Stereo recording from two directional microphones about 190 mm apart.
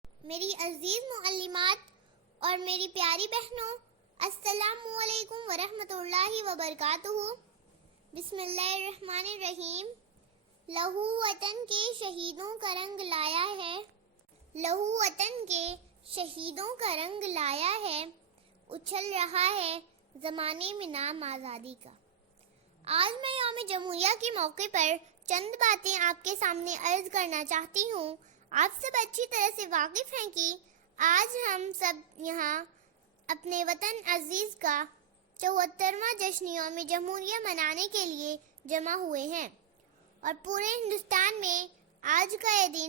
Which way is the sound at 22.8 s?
30° right (ahead or behind).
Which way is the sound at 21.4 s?
30° right (ahead or behind).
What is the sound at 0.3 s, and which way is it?
A child's voice, 30° right (ahead or behind).